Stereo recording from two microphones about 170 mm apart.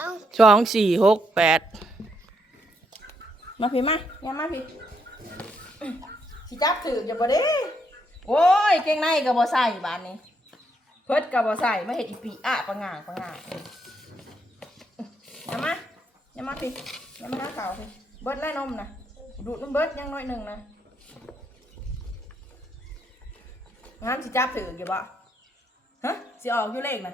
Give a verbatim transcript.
สองสี่หกแปดมาพี่มาอย่ามาพี่สิจับถือจะบ่ได้โอ้ยเก่งในก็บ่ใส่บ้านนี้เพิดก็บ่ใส่มาเฮ็ดอีปีอ่ะปังงางปังงางอย่ามาอย่ามาพี่อย่ามาหน้าขาวพี่เบิดไล่นมนะดูดน้ำเบิดยังน้อยหนึ่งนะงั้นสิจับถือกี่บ่ฮะสิออกอยู่เลขนะ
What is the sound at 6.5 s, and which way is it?
A woman's voice, 20° left (ahead or behind).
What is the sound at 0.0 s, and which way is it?
Speech, 5° right (ahead or behind).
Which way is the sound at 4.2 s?
20° left (ahead or behind).